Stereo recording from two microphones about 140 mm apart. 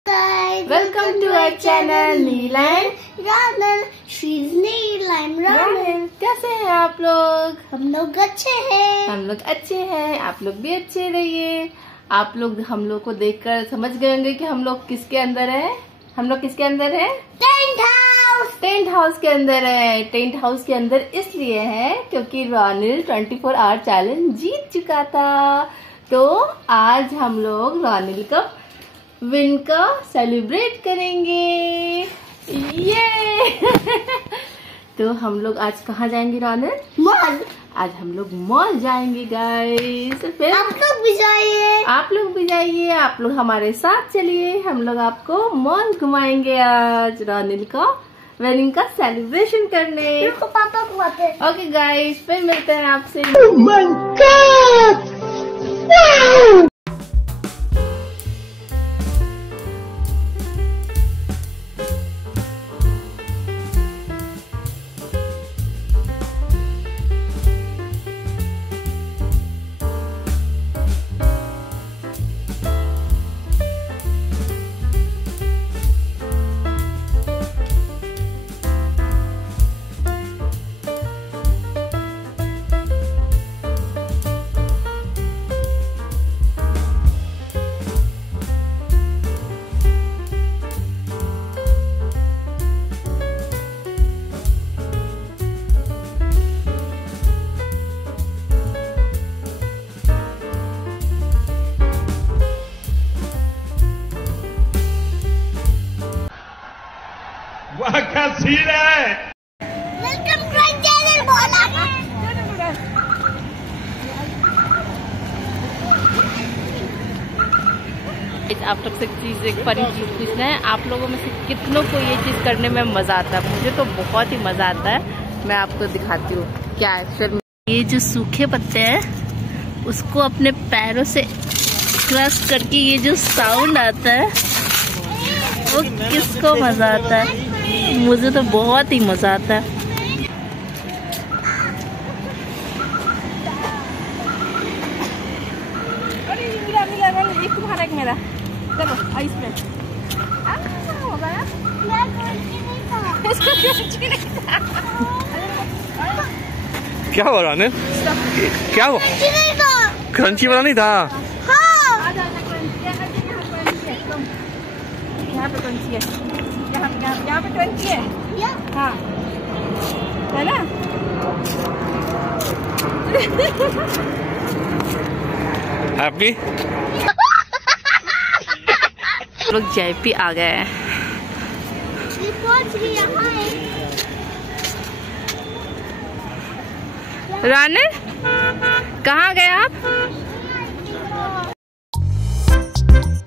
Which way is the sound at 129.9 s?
10° left (ahead or behind).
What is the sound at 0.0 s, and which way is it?
Child singing, 60° left (ahead or behind).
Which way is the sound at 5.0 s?
30° left (ahead or behind).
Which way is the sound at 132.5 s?
5° left (ahead or behind).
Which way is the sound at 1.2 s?
30° left (ahead or behind).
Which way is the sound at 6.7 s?
10° left (ahead or behind).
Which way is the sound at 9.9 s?
10° left (ahead or behind).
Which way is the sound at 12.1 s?
10° left (ahead or behind).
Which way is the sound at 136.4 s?
5° left (ahead or behind).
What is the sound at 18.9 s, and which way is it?
A woman's voice, 15° left (ahead or behind).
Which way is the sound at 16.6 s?
5° left (ahead or behind).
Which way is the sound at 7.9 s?
30° left (ahead or behind).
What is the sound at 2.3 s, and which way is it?
A child's voice, 30° left (ahead or behind).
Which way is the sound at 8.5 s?
35° left (ahead or behind).